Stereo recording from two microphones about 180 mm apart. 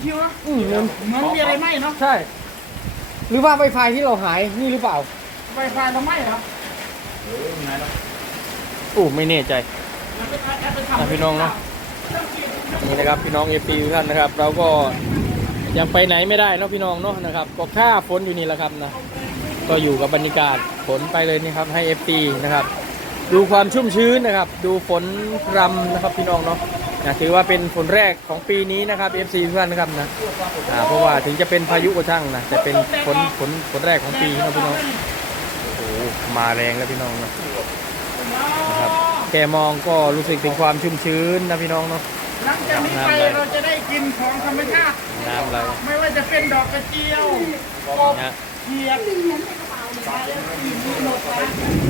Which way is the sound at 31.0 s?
15° right (ahead or behind).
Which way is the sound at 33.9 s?
25° right (ahead or behind).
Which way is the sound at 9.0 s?
10° right (ahead or behind).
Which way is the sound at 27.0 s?
20° right (ahead or behind).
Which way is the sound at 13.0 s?
20° right (ahead or behind).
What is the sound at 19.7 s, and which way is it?
Speech, 35° right (ahead or behind).